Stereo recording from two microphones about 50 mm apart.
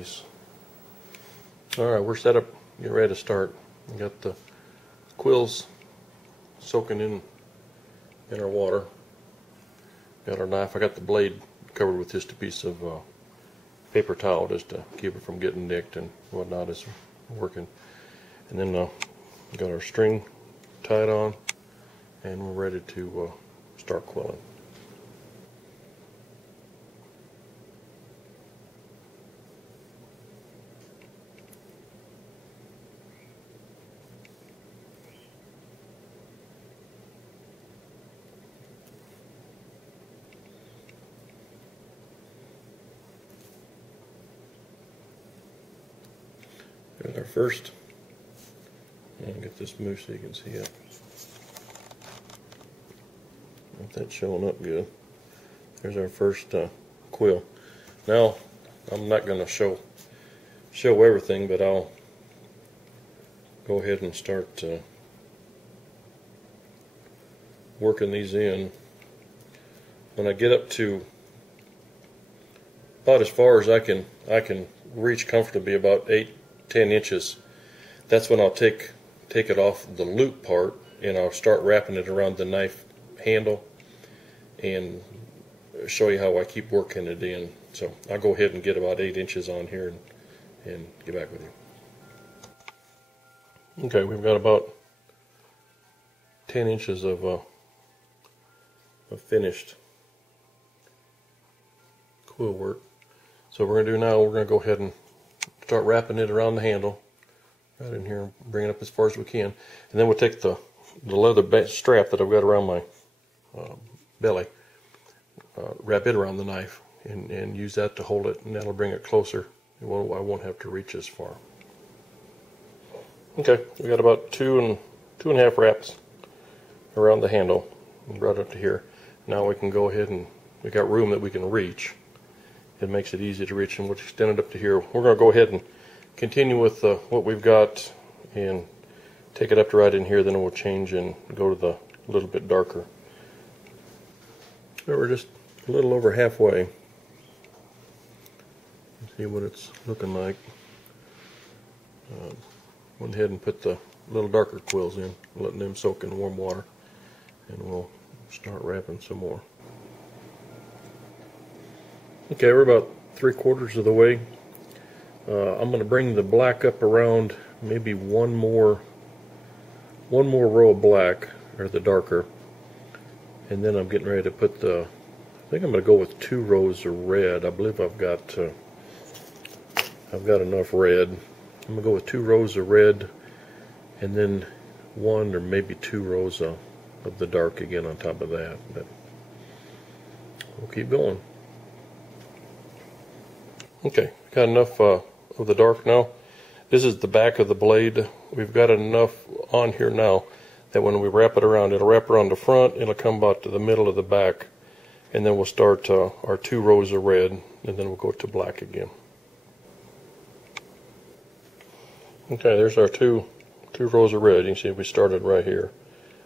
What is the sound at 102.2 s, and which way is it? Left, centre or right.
Speech, centre.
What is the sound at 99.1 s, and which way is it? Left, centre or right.
Speech, centre.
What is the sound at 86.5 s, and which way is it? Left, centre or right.
Speech, centre.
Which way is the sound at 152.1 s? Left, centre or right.
Centre.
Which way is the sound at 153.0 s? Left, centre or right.
Centre.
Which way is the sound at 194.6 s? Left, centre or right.
Centre.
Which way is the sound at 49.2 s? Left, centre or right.
Centre.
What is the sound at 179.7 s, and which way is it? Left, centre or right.
Speech, centre.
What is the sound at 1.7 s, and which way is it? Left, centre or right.
Speech, centre.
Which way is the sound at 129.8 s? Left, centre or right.
Centre.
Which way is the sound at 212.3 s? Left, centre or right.
Centre.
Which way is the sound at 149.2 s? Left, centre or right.
Centre.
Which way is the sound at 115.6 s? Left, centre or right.
Centre.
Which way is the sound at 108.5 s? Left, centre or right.
Centre.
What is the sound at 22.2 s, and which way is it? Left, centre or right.
Speech, centre.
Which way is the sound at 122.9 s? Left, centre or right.
Centre.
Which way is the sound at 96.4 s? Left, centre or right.
Centre.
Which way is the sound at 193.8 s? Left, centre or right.
Centre.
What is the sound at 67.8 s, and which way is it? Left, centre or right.
Speech, centre.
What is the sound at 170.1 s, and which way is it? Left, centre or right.
Speech, centre.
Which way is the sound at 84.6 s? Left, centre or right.
Centre.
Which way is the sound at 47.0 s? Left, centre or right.
Centre.